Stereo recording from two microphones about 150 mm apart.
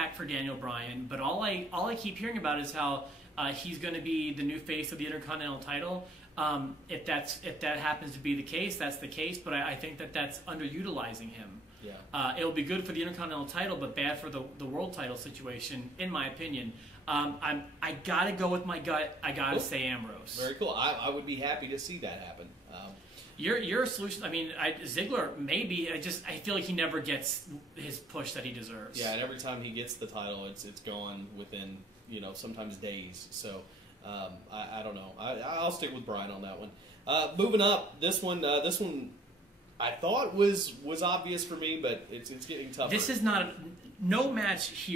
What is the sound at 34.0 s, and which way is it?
A man's voice, 30° right (ahead or behind).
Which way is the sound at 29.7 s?
30° right (ahead or behind).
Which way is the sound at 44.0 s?
Centre (ahead or behind).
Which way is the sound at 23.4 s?
Centre (ahead or behind).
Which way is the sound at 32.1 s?
30° right (ahead or behind).